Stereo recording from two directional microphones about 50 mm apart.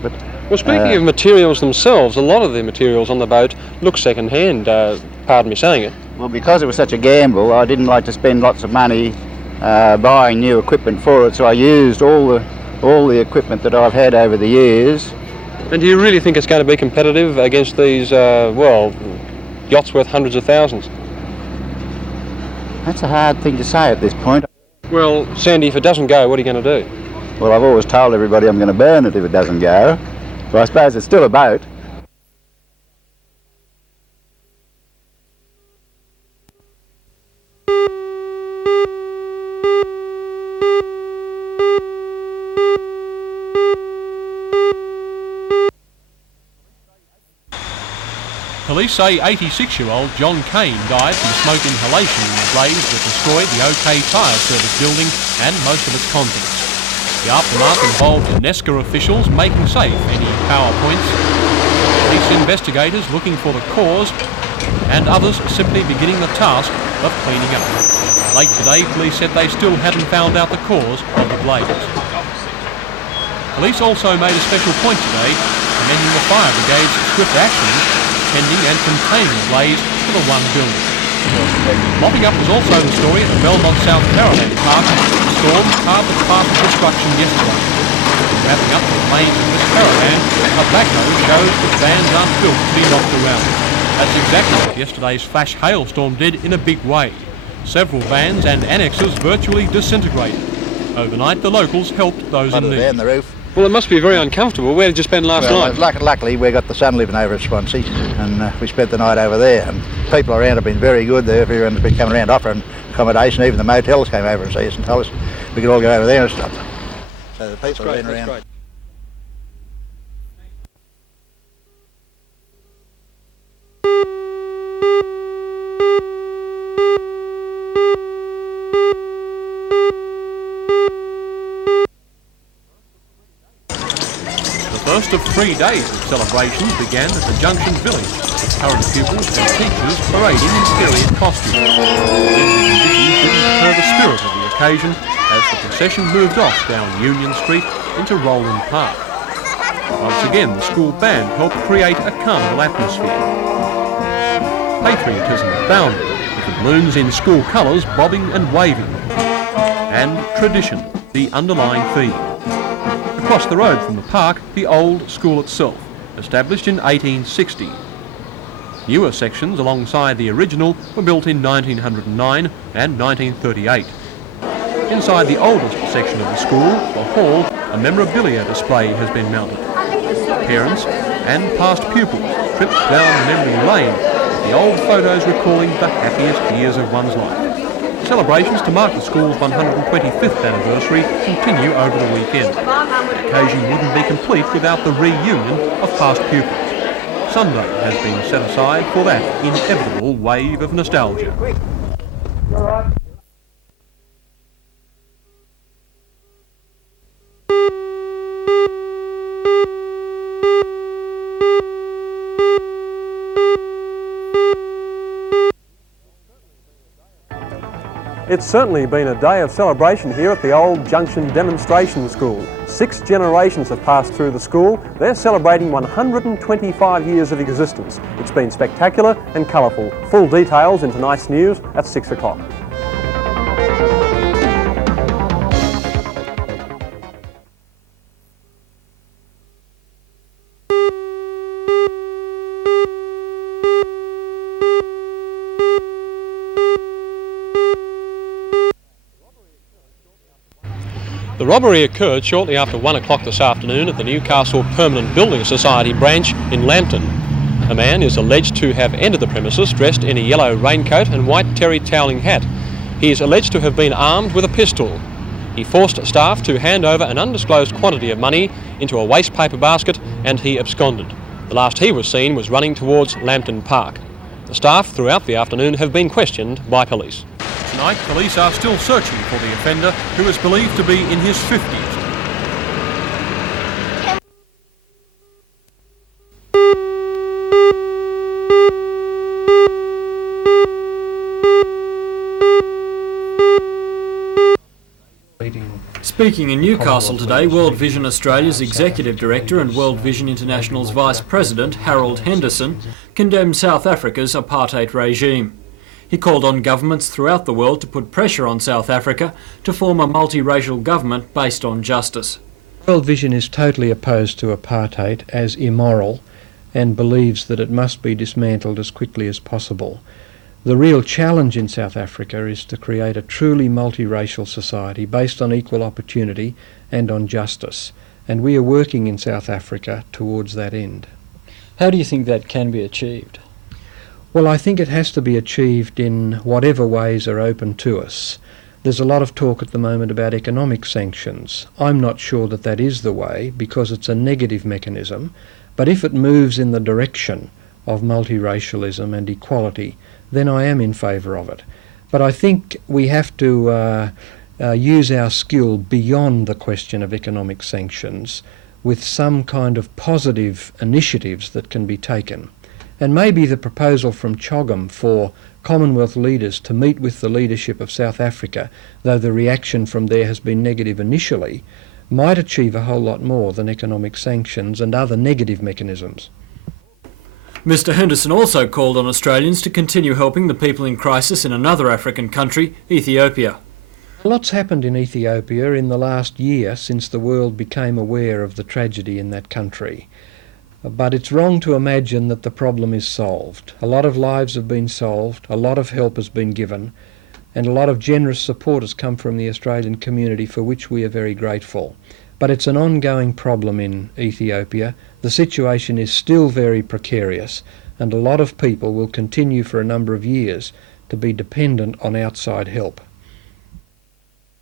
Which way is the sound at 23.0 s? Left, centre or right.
Left.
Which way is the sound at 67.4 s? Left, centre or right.
Left.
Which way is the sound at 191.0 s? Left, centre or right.
Left.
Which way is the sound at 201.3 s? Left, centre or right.
Left.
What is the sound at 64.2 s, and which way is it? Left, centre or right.
Vehicle, left.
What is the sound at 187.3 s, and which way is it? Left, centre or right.
Chatter, left.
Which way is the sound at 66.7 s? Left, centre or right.
Left.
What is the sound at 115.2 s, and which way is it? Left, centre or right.
Boat, left.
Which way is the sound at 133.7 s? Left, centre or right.
Left.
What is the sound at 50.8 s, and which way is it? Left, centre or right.
Speech, left.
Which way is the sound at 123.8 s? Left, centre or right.
Left.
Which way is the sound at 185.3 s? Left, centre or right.
Left.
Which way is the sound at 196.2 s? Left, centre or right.
Left.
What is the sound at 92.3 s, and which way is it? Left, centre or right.
Speech, left.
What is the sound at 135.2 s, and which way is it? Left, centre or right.
Speech, left.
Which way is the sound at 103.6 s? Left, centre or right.
Left.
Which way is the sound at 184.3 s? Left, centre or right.
Left.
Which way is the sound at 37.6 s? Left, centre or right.
Left.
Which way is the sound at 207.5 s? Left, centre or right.
Left.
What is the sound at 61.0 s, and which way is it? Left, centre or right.
Vehicle, left.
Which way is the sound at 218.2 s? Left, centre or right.
Left.